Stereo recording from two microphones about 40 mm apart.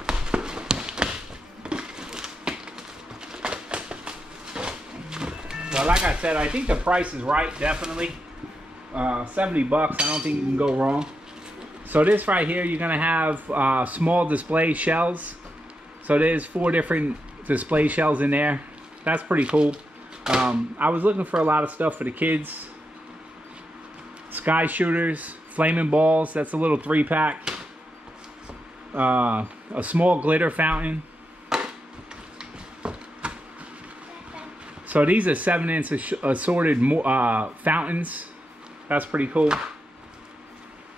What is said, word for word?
Well, like I said, I think the price is right, definitely. Uh, seventy bucks, I don't think you can go wrong. So this right here, you're gonna have uh, small display shells. So there's four different display shells in there. That's pretty cool. Um, I was looking for a lot of stuff for the kids. Sky shooters, flaming balls, that's a little three pack. Uh, a small glitter fountain. So these are seven inch assorted uh, fountains. That's pretty cool.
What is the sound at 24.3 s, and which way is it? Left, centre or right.
Speech, right.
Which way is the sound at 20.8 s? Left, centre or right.
Right.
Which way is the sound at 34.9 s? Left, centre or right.
Right.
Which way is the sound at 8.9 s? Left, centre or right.
Right.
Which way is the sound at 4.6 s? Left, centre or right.
Right.